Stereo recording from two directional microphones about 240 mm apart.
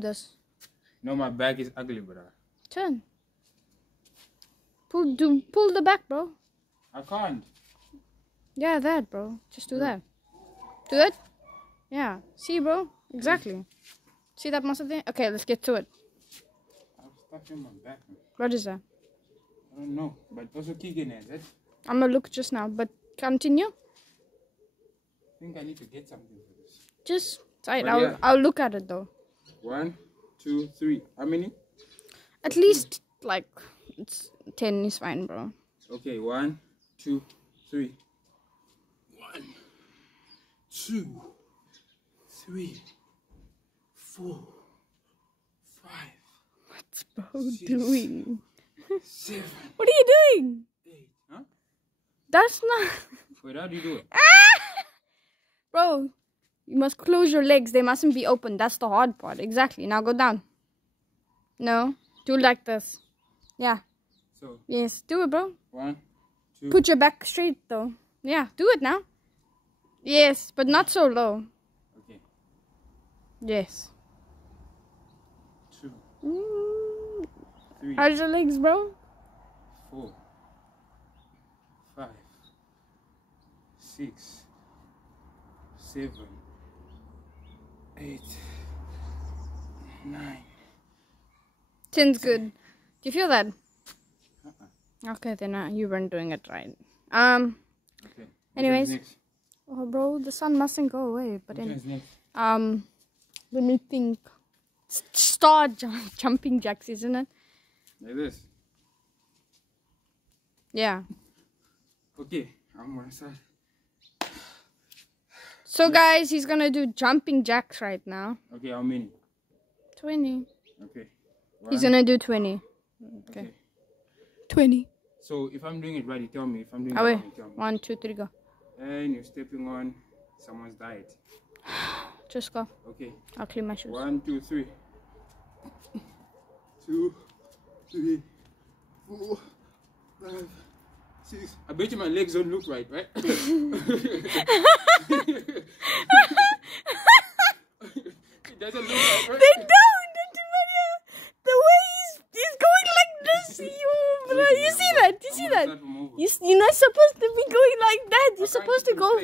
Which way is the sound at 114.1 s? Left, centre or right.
Centre.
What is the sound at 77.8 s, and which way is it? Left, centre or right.
A woman's voice, centre.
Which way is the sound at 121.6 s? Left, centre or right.
Centre.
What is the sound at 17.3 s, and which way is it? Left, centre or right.
Speech, centre.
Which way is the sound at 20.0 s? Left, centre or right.
Centre.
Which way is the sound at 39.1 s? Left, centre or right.
Centre.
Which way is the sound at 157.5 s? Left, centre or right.
Centre.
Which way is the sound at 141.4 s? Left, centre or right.
Centre.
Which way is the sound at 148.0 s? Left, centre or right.
Centre.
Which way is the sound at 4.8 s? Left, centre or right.
Centre.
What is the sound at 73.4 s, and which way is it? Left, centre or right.
Speech, centre.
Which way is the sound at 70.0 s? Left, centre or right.
Centre.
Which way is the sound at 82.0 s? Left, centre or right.
Centre.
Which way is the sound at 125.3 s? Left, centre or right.
Centre.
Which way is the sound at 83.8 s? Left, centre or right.
Centre.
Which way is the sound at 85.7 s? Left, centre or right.
Centre.